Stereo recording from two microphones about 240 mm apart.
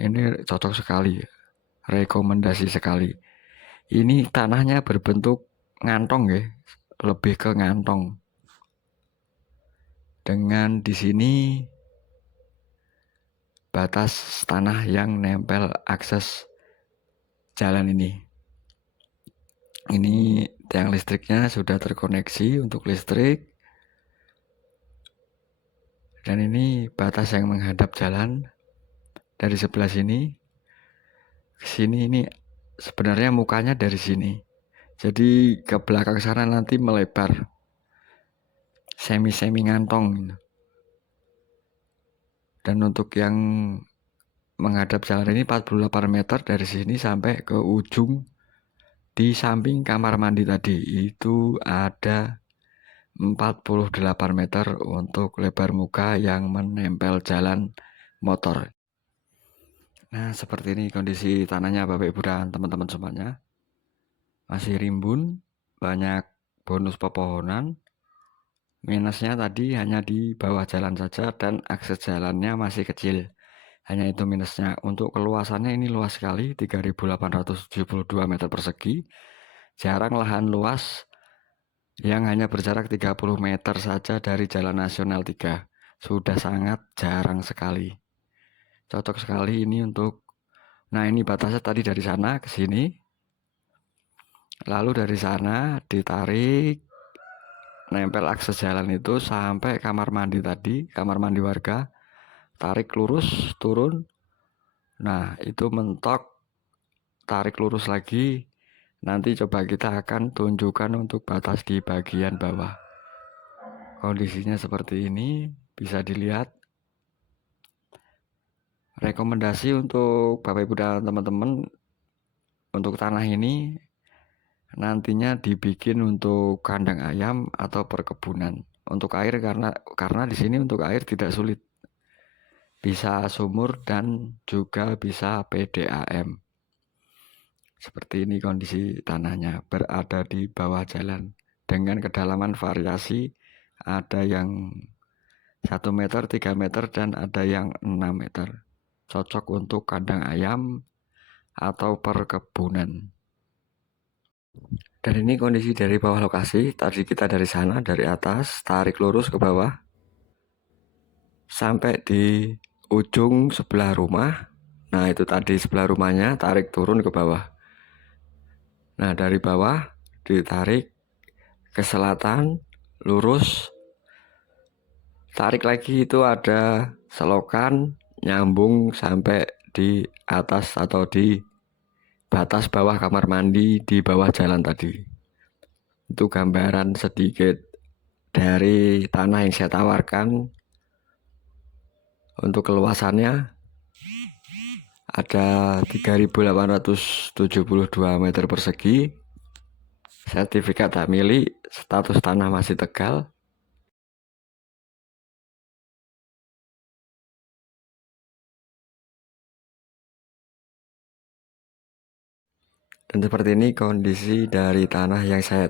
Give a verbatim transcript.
Ini cocok sekali, rekomendasi sekali. Ini tanahnya berbentuk ngantong ya, lebih ke ngantong. Dengan di sini batas tanah yang nempel akses jalan ini. Ini tiang listriknya sudah terkoneksi untuk listrik. Dan ini batas yang menghadap jalan dari sebelah sini ke sini. Ini sebenarnya mukanya dari sini, jadi ke belakang sana nanti melebar semi-semi ngantong. Dan untuk yang menghadap jalan ini empat puluh delapan meter dari sini sampai ke ujung di samping kamar mandi tadi itu ada empat puluh delapan meter untuk lebar muka yang menempel jalan motor. Nah, seperti ini kondisi tanahnya Bapak Ibu dan teman-teman semuanya. Masih rimbun, banyak bonus pepohonan. Minusnya tadi hanya di bawah jalan saja dan akses jalannya masih kecil. Hanya itu minusnya. Untuk keluasannya ini luas sekali, tiga ribu delapan ratus tujuh puluh dua meter persegi. Jarang lahan luas yang hanya berjarak tiga puluh meter saja dari Jalan Nasional tiga. Sudah sangat jarang sekali. Cocok sekali ini untuk, nah ini batasnya tadi dari sana ke sini. Lalu dari sana ditarik, nempel akses jalan itu sampai kamar mandi tadi, kamar mandi warga. Tarik lurus, turun. Nah itu mentok, tarik lurus lagi. Nanti coba kita akan tunjukkan untuk batas di bagian bawah. Kondisinya seperti ini, bisa dilihat. Rekomendasi untuk Bapak Ibu dan teman-teman, untuk tanah ini nantinya dibikin untuk kandang ayam atau perkebunan. Untuk air karena karena di sini untuk air tidak sulit. Bisa sumur dan juga bisa P D A M. Seperti ini kondisi tanahnya, berada di bawah jalan dengan kedalaman variasi, ada yang satu meter, tiga meter, dan ada yang enam meter. Cocok untuk kandang ayam atau perkebunan. Dan ini kondisi dari bawah lokasi. Tadi kita dari sana, dari atas, tarik lurus ke bawah sampai di ujung sebelah rumah. Nah itu tadi sebelah rumahnya, tarik turun ke bawah. Nah dari bawah ditarik ke selatan, lurus, tarik lagi, itu ada selokan nyambung sampai di atas atau di batas bawah kamar mandi di bawah jalan tadi. Itu gambaran sedikit dari tanah yang saya tawarkan. Untuk keluasannya ada tiga ribu delapan ratus tujuh puluh dua meter persegi. Sertifikat hak milik, status tanah masih Tegal. Dan seperti ini kondisi dari tanah yang saya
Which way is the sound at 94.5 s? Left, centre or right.
Left.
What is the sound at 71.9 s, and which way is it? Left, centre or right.
Speech, left.